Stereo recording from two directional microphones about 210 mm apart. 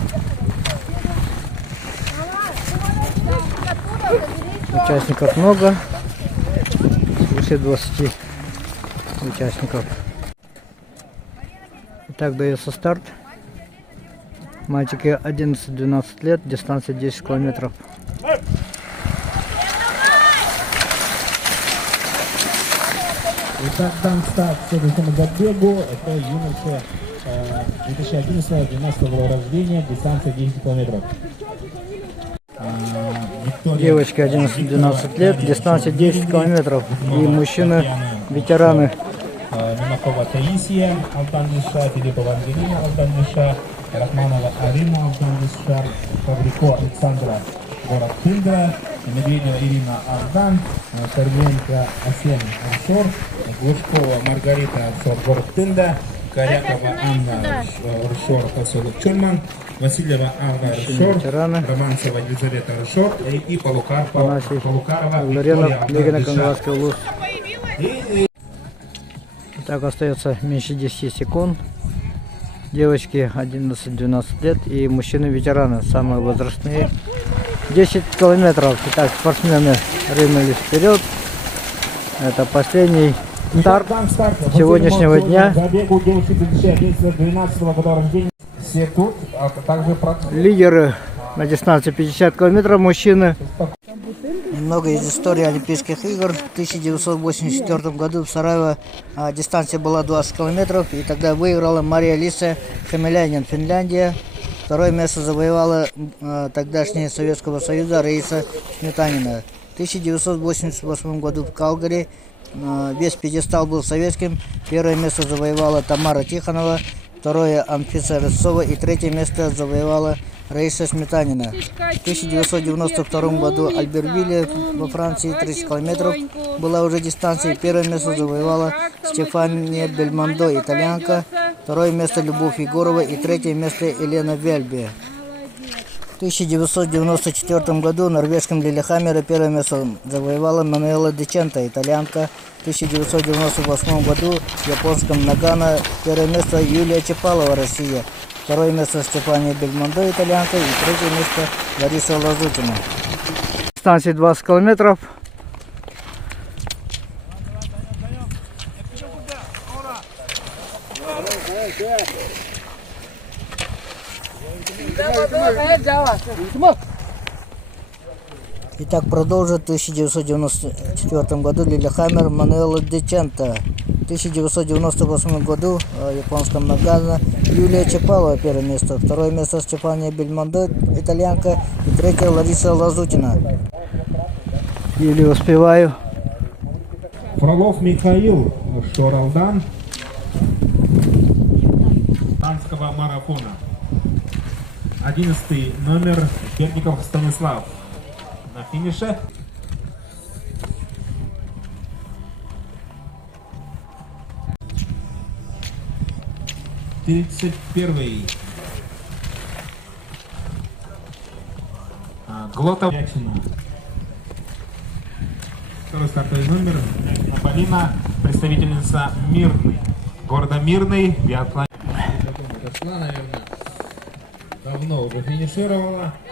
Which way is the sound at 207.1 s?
45° right (ahead or behind).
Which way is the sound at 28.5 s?
35° right (ahead or behind).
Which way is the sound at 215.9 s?
60° right (ahead or behind).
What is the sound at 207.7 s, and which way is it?
Speech, 55° right (ahead or behind).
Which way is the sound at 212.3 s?
Centre (ahead or behind).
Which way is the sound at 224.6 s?
45° left (ahead or behind).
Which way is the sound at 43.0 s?
30° left (ahead or behind).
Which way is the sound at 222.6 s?
45° left (ahead or behind).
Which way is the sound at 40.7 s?
30° left (ahead or behind).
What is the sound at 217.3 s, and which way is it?
Speech, 30° right (ahead or behind).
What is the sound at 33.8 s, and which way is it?
Speech, 5° left (ahead or behind).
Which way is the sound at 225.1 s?
45° left (ahead or behind).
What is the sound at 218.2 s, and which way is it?
Speech, 10° right (ahead or behind).